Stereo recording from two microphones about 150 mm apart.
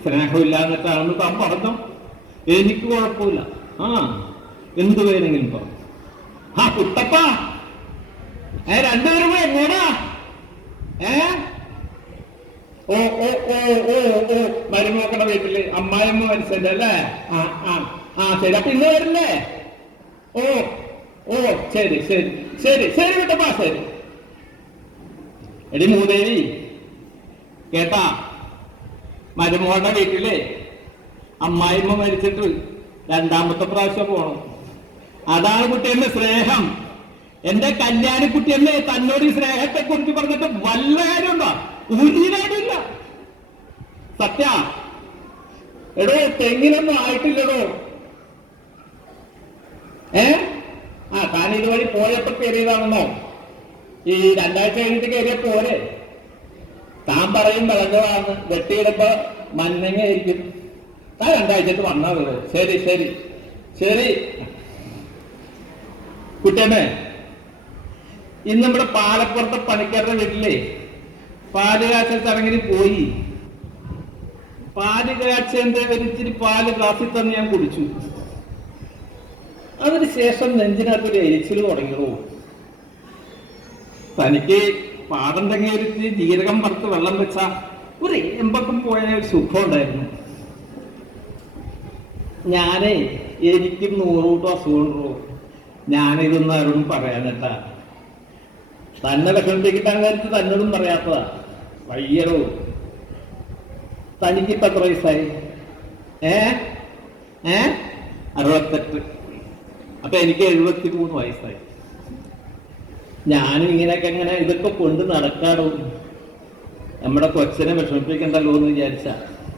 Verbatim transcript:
സ്നേഹമില്ലാന്നിട്ടാണെന്ന് താൻ പറഞ്ഞു. എനിക്ക് കുഴപ്പമില്ല, ആ എന്ത് പേരെങ്കിലും പറഞ്ഞു. ആ കുട്ടപ്പ ഏ രണ്ടുപേരും എങ്ങോടാ? ഏ ഓ ഓ ഓ ഓ ഓ മരുമോക്കടെ വീട്ടില് അമ്മായിമ്മ മരിച്ചല്ലേ അല്ലേ? ആ ആ ആ ശരി, അപ്പൊ ഇന്ന് വരില്ലേ? ഓ ഓ ശരി ശരി ശരി ശരി കുട്ടപ്പ ശരി. എടി മൂദേവി കേട്ടാ, മരുമോളുടെ വീട്ടില് അമ്മായിമ്മ മരിച്ചിട്ട് രണ്ടാമത്തെ പ്രാവശ്യം പോണം. അതാണ് കുട്ടിയുടെ സ്നേഹം. എന്റെ കല്യാണിക്കുട്ടിയല്ലേ തന്നോട് ഈ സ്നേഹത്തെ കുറിച്ച് പറഞ്ഞിട്ട് വല്ല കാര്യമുണ്ടോ? ഊരിയില്ല. സത്യ എടോ തെങ്ങിനൊന്നും ആയിട്ടില്ലടോ. ഏ ആ താൻ ഇതുവഴി പോയപ്പോ കയറിയതാണെന്നോ? ഈ രണ്ടാഴ്ച കഴിഞ്ഞിട്ട് കയറിയ പോരെ? താൻ പറയും വിളഞ്ഞതാന്ന്, വെട്ടിയിടുമ്പോ മഞ്ഞങ്ങയായിരിക്കും. താൻ രണ്ടാഴ്ചക്ക് വന്നാ വരും. ശരി ശരി ശരി. കുട്ടിയമ്മേ, ഇന്ന് നമ്മുടെ പാലപ്പുറത്തെ പണിക്കാരുടെ വീട്ടിലെ പാല് കാച്ചൽ ചടങ്ങിന് പോയി. പാല് കാച്ചേന്റെ ഒരിച്ചിരി പാല് ഗ്ലാസ്സിൽ തന്നെ ഞാൻ കുടിച്ചു. അതിനുശേഷം നെഞ്ചിനകത്തൊരു എരിച്ചിൽ തുടങ്ങിയോ. തനിക്ക് പാടുണ്ടെങ്കിൽ ഒരു ജീരകം വറുത്ത് വെള്ളം വെച്ച ഒരു എമ്പക്കം പോയ ഒരു സുഖം ഉണ്ടായിരുന്നു. ഞാനേ എനിക്കും നൂറുകൂട്ടം അസുഖമുണ്ടോ. ഞാനിതൊന്നും ആരോടും പറയാനട്ടാ. തന്നെ വിഷമിപ്പിക്കാൻ കാര്യത്ത് തന്നോടും പറയാത്തതാ. വയ്യടോ. തനിക്കിപ്പോ എത്ര വയസ്സായി? ഏ ഏ അറുപത്തെട്ട്. അപ്പൊ എനിക്ക് എഴുപത്തി മൂന്ന് വയസ്സായി. ഞാനും ഇങ്ങനെയൊക്കെ എങ്ങനെ ഇതൊക്കെ കൊണ്ട് നടക്കാടോ. നമ്മുടെ കൊച്ചിനെ വിഷമിപ്പിക്കണ്ടല്ലോ എന്ന് വിചാരിച്ച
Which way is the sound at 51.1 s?
70° right (ahead or behind).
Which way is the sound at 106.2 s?
55° right (ahead or behind).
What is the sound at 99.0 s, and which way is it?
A man's voice, 60° right (ahead or behind).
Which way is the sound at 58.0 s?
85° right.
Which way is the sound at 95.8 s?
50° right (ahead or behind).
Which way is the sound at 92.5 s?
55° right (ahead or behind).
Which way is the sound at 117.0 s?
55° right (ahead or behind).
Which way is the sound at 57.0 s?
75° right (ahead or behind).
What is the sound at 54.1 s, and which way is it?
A man's voice, 70° right (ahead or behind).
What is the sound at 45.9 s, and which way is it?
A man's voice, 60° right (ahead or behind).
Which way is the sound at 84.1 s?
50° right (ahead or behind).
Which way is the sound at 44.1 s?
55° right (ahead or behind).